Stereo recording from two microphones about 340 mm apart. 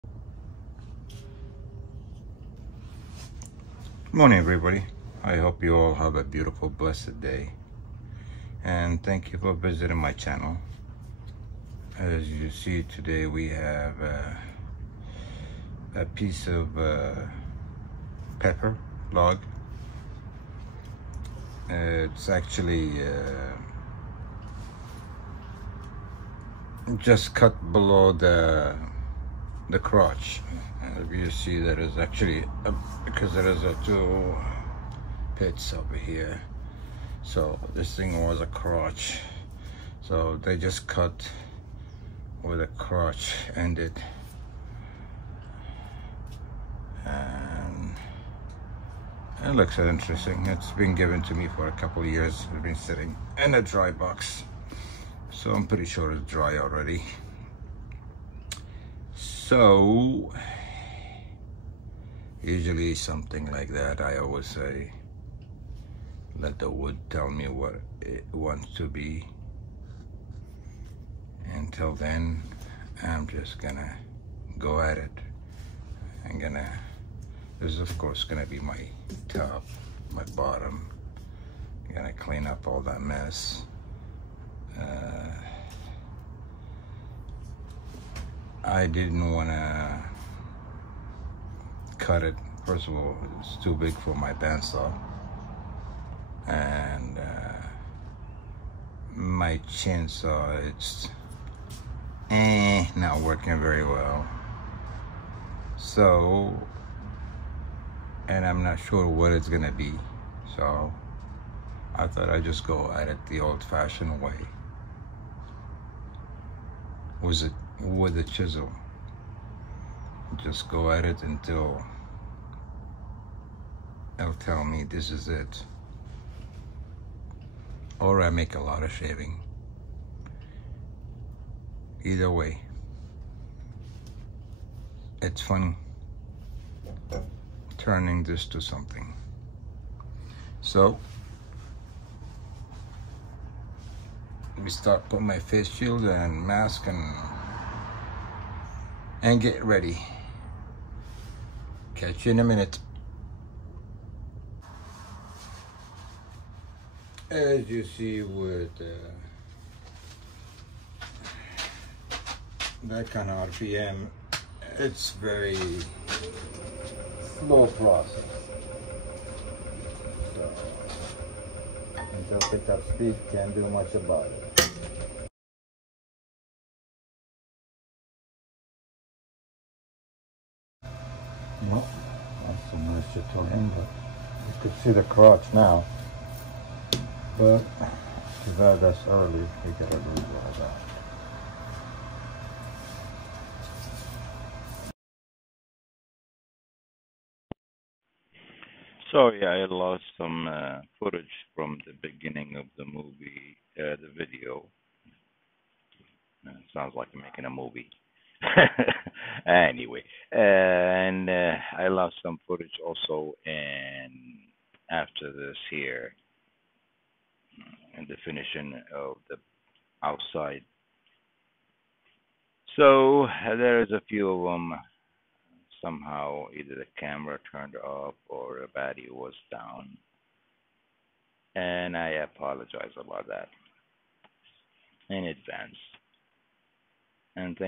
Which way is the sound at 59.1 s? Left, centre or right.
Right.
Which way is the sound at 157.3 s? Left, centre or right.
Right.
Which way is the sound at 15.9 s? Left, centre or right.
Right.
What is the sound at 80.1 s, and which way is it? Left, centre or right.
Speech, right.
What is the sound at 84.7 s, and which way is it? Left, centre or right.
Grunt, right.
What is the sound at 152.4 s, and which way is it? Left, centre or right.
Speech, right.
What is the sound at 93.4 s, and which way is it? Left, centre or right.
Speech, right.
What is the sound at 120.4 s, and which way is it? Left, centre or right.
Speech, right.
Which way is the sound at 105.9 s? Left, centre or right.
Right.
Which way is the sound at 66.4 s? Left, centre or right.
Right.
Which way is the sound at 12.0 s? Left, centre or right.
Right.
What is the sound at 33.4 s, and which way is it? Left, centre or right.
Speech, right.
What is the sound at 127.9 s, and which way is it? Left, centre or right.
Speech, right.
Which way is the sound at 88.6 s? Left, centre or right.
Right.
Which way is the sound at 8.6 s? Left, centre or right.
Right.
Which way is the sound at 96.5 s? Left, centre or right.
Right.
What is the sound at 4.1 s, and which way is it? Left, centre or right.
Speech, right.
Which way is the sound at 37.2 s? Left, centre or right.
Right.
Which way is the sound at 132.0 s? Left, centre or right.
Right.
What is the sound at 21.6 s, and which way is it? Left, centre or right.
Speech, right.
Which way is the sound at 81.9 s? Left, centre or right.
Right.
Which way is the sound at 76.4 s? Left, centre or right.
Right.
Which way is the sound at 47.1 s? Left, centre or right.
Right.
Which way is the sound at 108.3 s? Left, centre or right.
Right.